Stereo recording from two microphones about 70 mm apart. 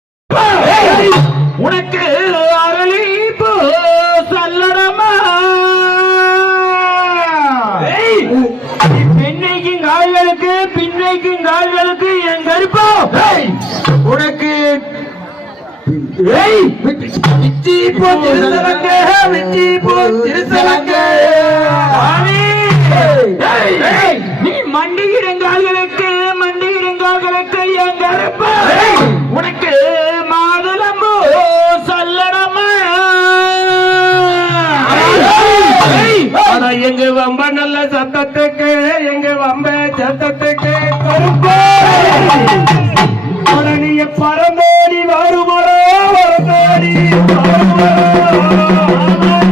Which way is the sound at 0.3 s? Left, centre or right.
Left.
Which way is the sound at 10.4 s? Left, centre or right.
Centre.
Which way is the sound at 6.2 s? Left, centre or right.
Left.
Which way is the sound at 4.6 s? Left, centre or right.
Left.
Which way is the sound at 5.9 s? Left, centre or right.
Left.